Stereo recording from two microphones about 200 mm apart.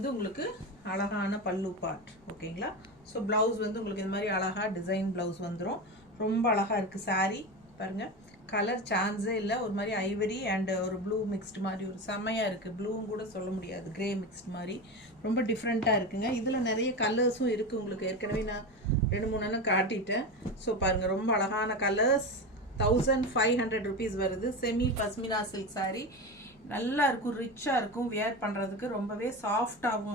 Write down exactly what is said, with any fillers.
இது உங்களுக்கு அழகான பல்லு பார்ட் ஓகேங்களா. ஸோ ப்ளவுஸ் வந்து உங்களுக்கு இந்த மாதிரி அழகாக டிசைன் ப்ளவுஸ் வந்துடும். ரொம்ப அழகாக இருக்குது சாரீ பாருங்கள். கலர் சான்ஸே இல்லை. ஒரு மாதிரி ஐவரி அண்ட் ஒரு ப்ளூ மிக்ஸ்டு மாதிரி ஒரு செம்மையாக இருக்குது. ப்ளூவும் கூட சொல்ல முடியாது, கிரே மிக்ஸ்டு மாதிரி ரொம்ப டிஃப்ரெண்ட்டாக இருக்குங்க. இதில் நிறைய கலர்ஸும் இருக்குது உங்களுக்கு. ஏற்கனவே நான் ரெண்டு மூணு நாள் காட்டிட்டேன். ஸோ பாருங்கள் ரொம்ப அழகான colours. Thousand five hundred rupees வருது. செமி பஸ்மினா சில்க் சாரீ நல்லா இருக்கும், ரிச்சாக இருக்கும், வியர் பண்ணுறதுக்கு ரொம்பவே சாஃப்டாகவும்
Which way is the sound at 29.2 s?
15° left (ahead or behind).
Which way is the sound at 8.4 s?
60° left (ahead or behind).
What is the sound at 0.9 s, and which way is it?
Speech, 55° left (ahead or behind).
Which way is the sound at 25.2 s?
20° left (ahead or behind).